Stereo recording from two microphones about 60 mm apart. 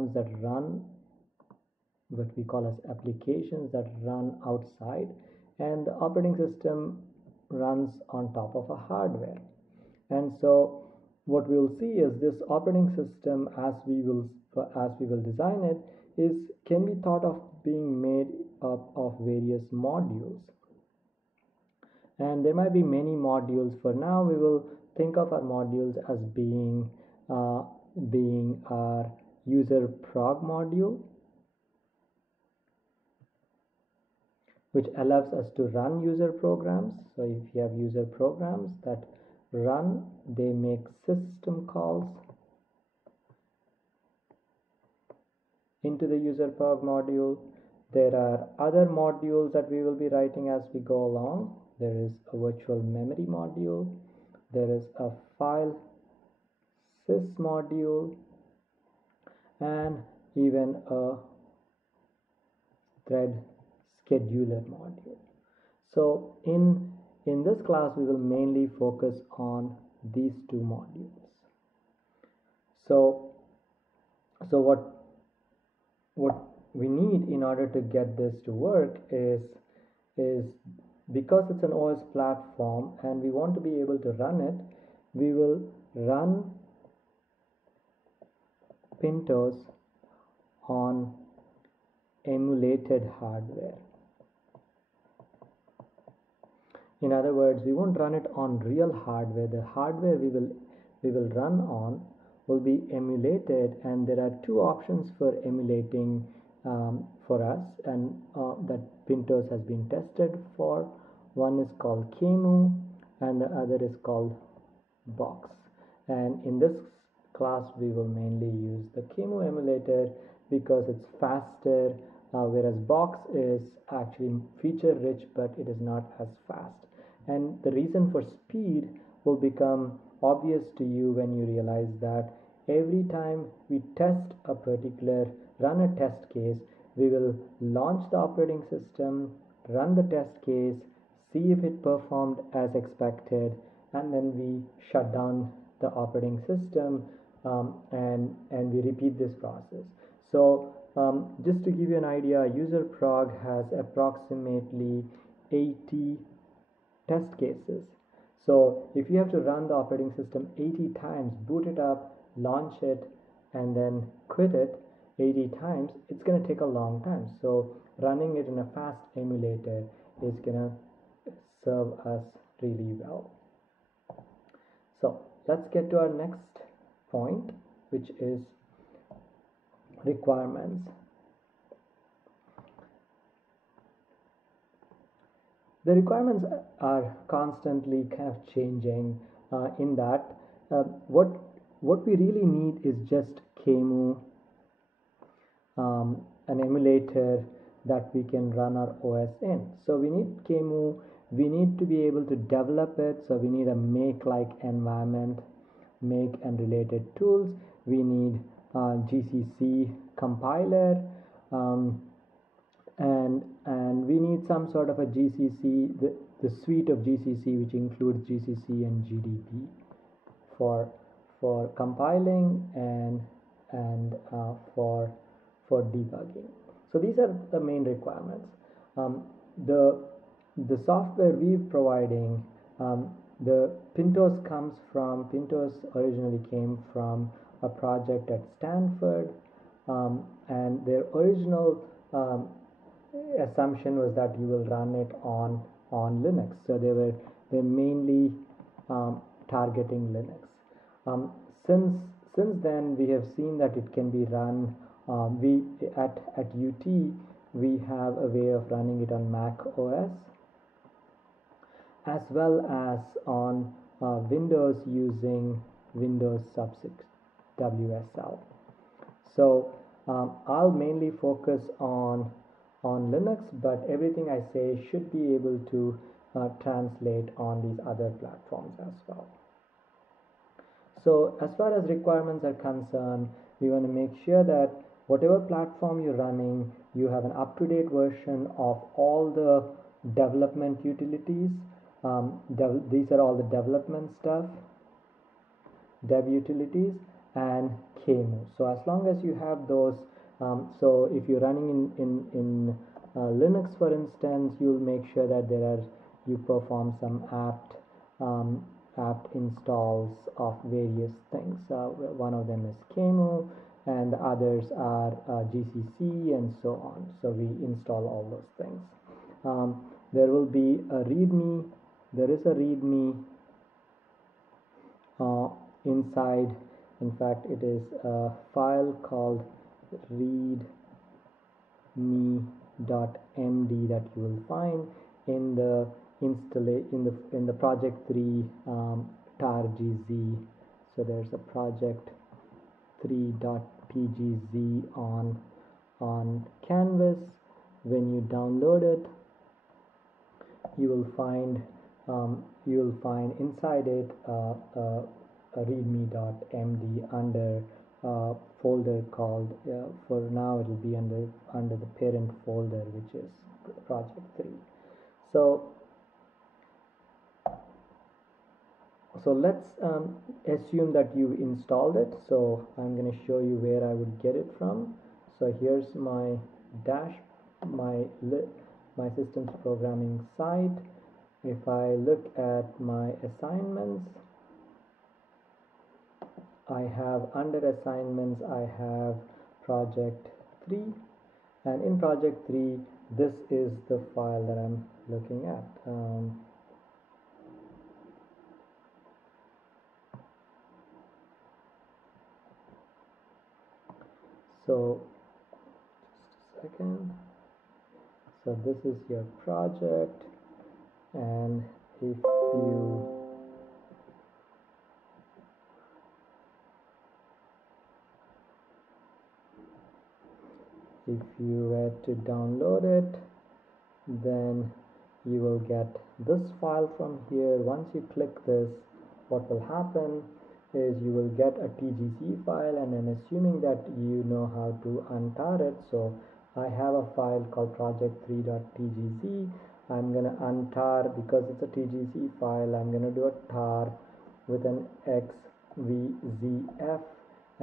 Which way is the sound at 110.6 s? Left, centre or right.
Left.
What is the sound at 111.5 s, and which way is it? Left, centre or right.
Speech, centre.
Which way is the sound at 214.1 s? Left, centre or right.
Centre.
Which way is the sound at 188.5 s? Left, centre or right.
Centre.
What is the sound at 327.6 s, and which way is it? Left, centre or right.
Speech, centre.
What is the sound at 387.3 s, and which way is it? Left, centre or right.
A man's voice, centre.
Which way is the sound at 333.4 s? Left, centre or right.
Centre.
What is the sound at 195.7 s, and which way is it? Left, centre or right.
Speech, centre.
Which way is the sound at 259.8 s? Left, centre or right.
Left.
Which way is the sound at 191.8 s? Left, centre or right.
Centre.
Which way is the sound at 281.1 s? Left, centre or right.
Centre.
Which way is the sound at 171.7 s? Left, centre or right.
Centre.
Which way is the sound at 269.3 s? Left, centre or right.
Centre.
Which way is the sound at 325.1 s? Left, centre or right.
Centre.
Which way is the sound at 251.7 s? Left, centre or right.
Centre.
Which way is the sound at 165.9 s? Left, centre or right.
Centre.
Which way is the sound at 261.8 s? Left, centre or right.
Centre.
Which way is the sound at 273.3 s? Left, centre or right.
Centre.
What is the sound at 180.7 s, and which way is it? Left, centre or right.
Speech, centre.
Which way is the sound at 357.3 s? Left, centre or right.
Centre.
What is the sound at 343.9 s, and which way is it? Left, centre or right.
Speech, centre.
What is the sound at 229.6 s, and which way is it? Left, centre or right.
Speech, centre.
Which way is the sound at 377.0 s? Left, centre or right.
Centre.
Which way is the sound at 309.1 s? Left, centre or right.
Centre.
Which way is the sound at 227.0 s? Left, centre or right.
Centre.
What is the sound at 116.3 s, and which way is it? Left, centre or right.
Speech, centre.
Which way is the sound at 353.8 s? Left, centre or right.
Centre.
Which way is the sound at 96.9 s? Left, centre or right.
Centre.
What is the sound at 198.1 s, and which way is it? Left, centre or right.
Speech, centre.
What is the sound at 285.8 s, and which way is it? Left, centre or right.
Speech, centre.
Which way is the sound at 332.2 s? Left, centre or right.
Centre.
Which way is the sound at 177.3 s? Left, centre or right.
Centre.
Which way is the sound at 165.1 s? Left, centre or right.
Centre.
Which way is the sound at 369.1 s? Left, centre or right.
Centre.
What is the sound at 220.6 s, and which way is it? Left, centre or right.
Speech, left.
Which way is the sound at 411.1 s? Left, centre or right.
Centre.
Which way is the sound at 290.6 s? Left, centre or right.
Centre.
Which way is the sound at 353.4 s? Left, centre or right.
Centre.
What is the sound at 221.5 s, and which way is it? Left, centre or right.
Speech, centre.